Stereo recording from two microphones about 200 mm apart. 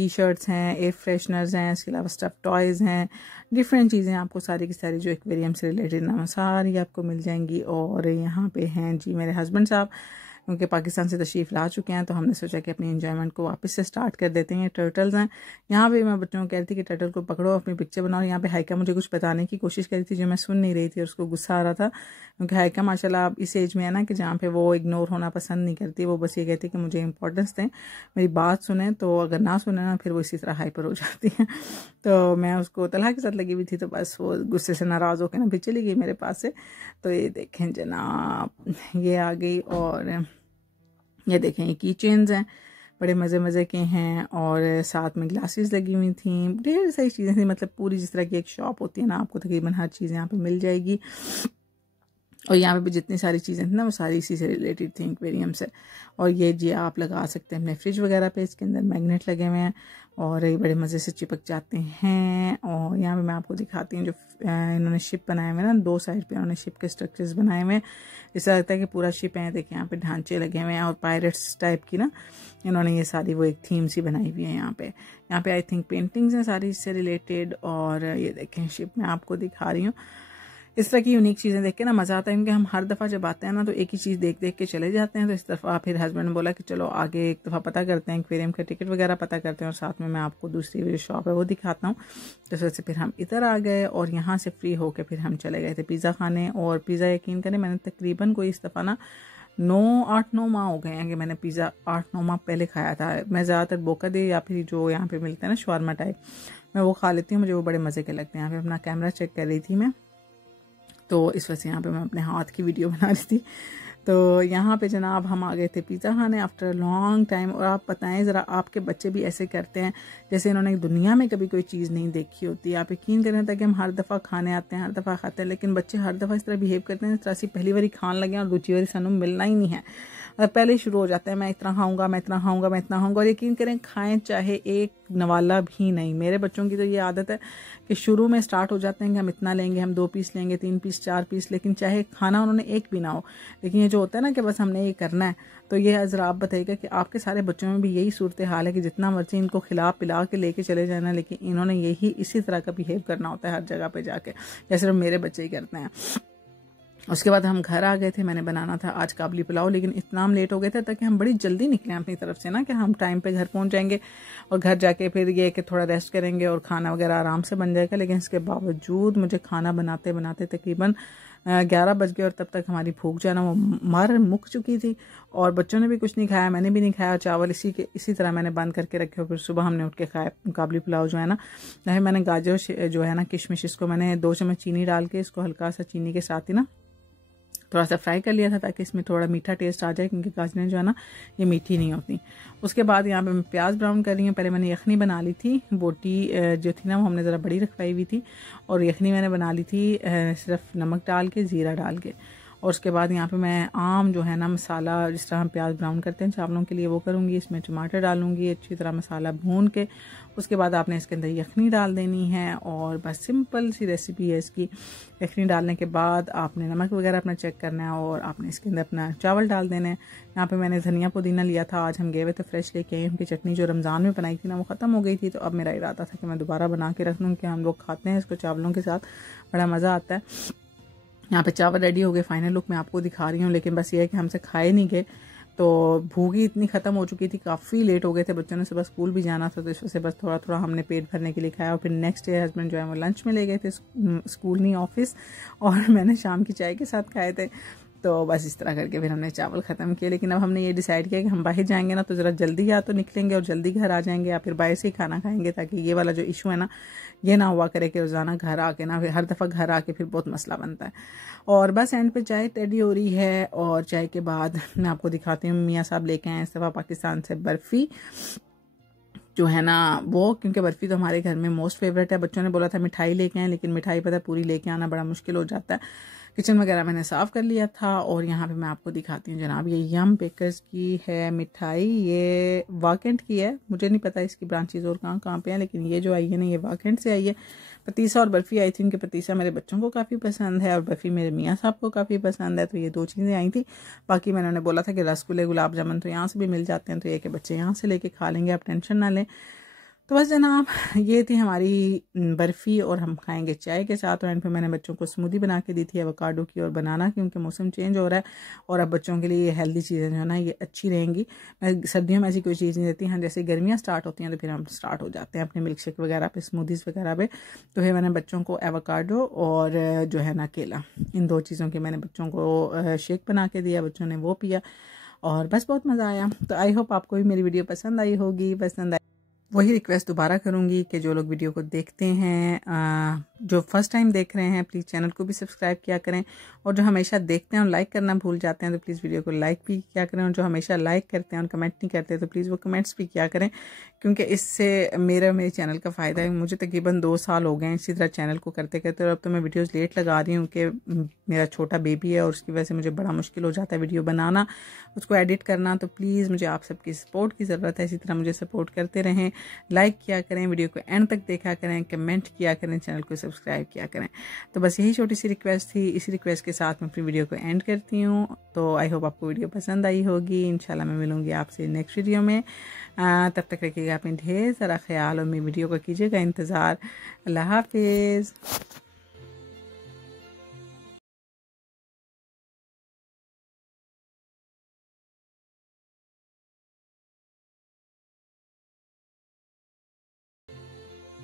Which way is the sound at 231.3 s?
20° left (ahead or behind).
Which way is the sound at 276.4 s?
15° left (ahead or behind).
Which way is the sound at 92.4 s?
10° left (ahead or behind).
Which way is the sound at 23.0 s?
15° left (ahead or behind).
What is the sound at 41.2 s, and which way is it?
Speech, 15° left (ahead or behind).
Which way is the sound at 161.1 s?
10° left (ahead or behind).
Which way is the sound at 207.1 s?
10° left (ahead or behind).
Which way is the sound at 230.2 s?
10° left (ahead or behind).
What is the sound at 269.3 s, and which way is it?
Speech, 20° left (ahead or behind).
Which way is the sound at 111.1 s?
15° left (ahead or behind).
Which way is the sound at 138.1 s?
10° left (ahead or behind).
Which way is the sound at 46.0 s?
15° left (ahead or behind).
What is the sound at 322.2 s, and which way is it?
Speech, 15° left (ahead or behind).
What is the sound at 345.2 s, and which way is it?
Speech, 15° left (ahead or behind).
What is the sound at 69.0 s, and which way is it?
Speech, 10° left (ahead or behind).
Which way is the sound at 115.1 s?
15° left (ahead or behind).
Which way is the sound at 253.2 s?
15° left (ahead or behind).